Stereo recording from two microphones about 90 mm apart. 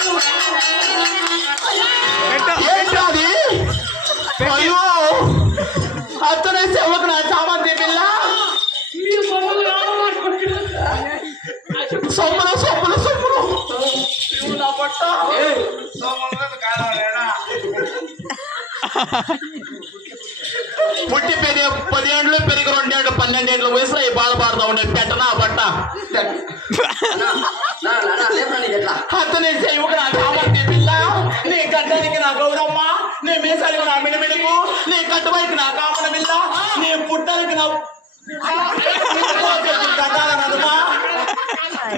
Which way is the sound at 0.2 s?
50° right (ahead or behind).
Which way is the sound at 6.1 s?
55° right (ahead or behind).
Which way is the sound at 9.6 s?
55° right (ahead or behind).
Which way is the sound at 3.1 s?
55° right (ahead or behind).